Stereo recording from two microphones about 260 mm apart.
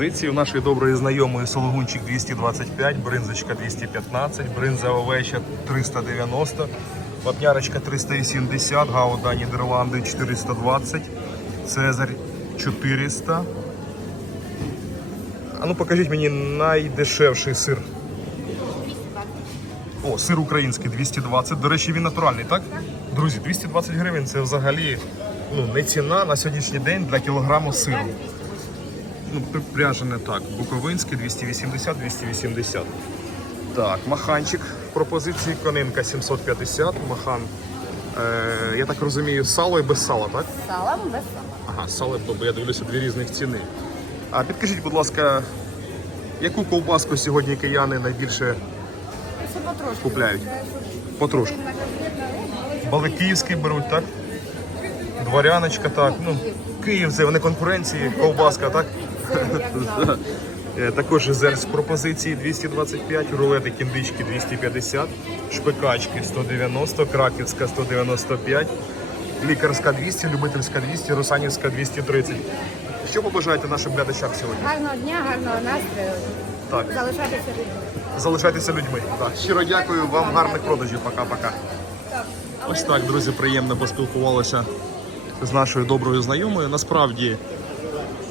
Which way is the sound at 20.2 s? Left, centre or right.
Centre.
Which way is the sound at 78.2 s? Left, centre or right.
Centre.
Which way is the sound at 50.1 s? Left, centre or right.
Centre.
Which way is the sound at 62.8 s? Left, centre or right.
Centre.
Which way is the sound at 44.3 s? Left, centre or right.
Centre.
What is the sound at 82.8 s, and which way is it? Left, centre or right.
Speech, right.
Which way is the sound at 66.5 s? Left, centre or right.
Centre.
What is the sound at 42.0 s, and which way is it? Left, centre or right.
Speech, centre.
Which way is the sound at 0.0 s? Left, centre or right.
Centre.